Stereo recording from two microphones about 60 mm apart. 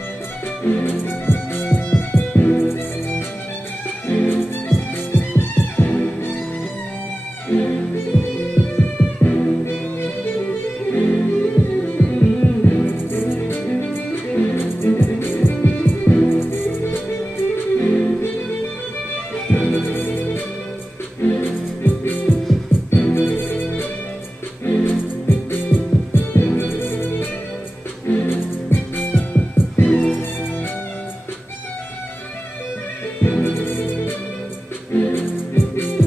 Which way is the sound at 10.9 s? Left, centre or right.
Left.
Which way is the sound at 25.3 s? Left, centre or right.
Left.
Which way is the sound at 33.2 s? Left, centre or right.
Left.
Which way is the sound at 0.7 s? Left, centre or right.
Left.